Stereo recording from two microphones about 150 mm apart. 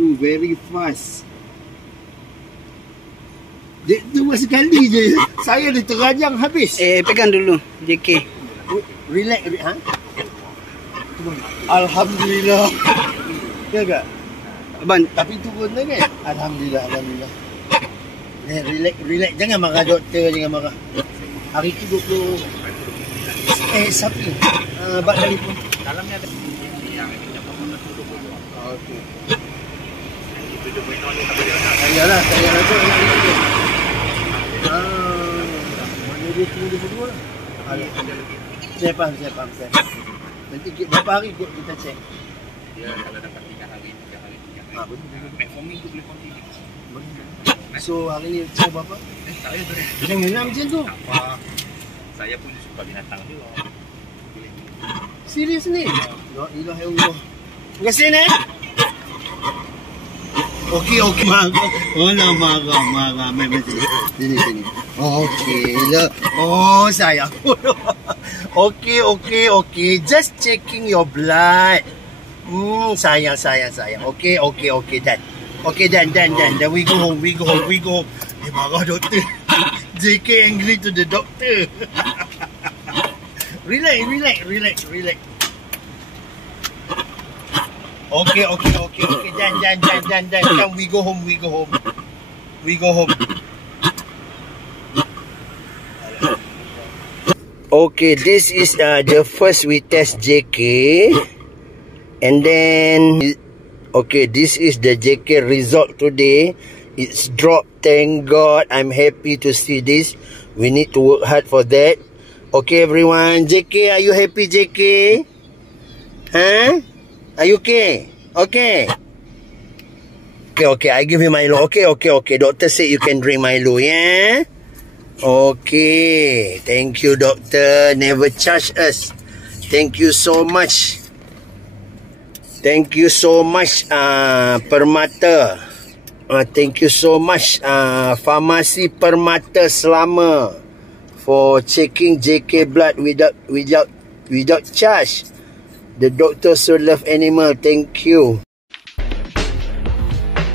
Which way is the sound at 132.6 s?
15° left (ahead or behind).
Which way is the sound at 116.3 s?
10° left (ahead or behind).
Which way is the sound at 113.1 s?
30° left (ahead or behind).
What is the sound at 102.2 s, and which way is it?
Speech, 10° left (ahead or behind).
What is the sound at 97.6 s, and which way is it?
Speech, 15° left (ahead or behind).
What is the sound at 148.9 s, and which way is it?
Music, centre (ahead or behind).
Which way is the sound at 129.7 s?
Centre (ahead or behind).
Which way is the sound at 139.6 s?
10° right (ahead or behind).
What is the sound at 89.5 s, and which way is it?
Music, centre (ahead or behind).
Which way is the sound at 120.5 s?
10° left (ahead or behind).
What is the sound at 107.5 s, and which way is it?
Speech, 10° left (ahead or behind).